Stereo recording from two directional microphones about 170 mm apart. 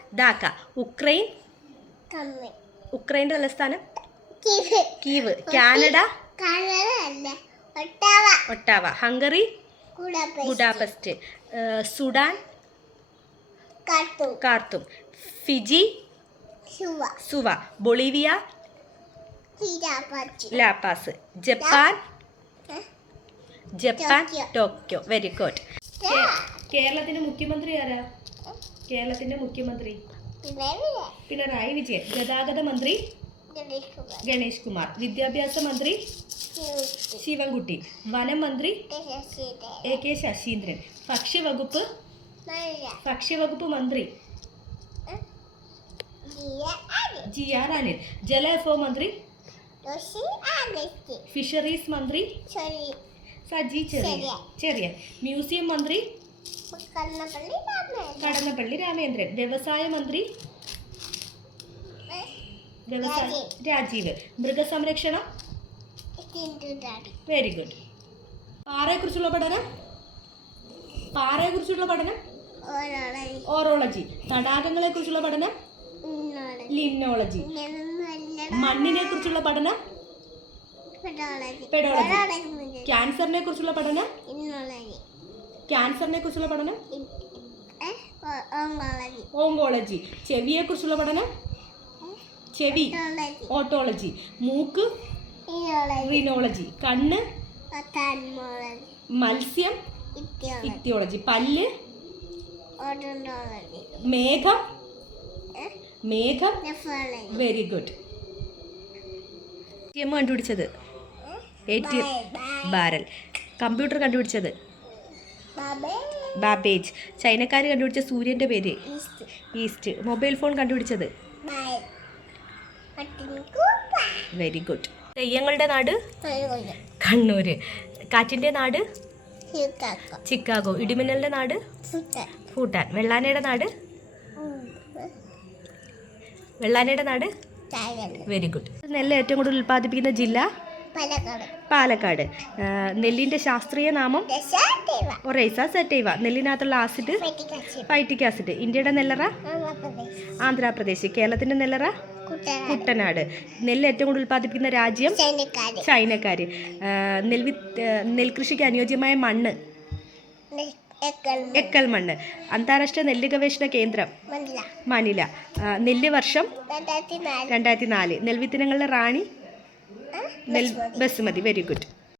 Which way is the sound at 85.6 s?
35° right (ahead or behind).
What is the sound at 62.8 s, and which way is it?
A woman's voice, 45° right (ahead or behind).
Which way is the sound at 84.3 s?
Centre (ahead or behind).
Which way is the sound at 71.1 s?
40° right (ahead or behind).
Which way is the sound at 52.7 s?
40° right (ahead or behind).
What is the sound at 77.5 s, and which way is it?
Child singing, centre (ahead or behind).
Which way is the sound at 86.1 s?
35° right (ahead or behind).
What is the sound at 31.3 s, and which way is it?
A woman's voice, 45° right (ahead or behind).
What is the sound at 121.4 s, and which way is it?
Babbling, 10° right (ahead or behind).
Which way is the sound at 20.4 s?
10° right (ahead or behind).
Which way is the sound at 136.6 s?
5° right (ahead or behind).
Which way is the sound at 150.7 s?
10° right (ahead or behind).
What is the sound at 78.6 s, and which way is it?
A woman's voice, 40° right (ahead or behind).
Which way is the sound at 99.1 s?
35° right (ahead or behind).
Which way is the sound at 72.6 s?
Centre (ahead or behind).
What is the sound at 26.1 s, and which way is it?
A child's voice, 40° right (ahead or behind).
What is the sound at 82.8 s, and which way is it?
A woman's voice, 40° right (ahead or behind).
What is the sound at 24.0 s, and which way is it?
A child's voice, 5° right (ahead or behind).